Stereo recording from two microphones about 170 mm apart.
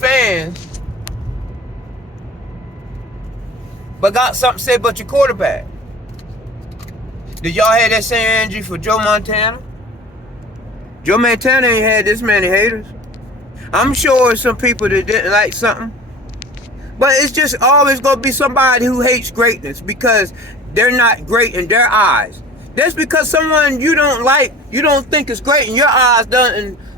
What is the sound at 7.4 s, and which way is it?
Speech, 5° left (ahead or behind).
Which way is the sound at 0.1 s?
5° right (ahead or behind).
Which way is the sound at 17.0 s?
20° right (ahead or behind).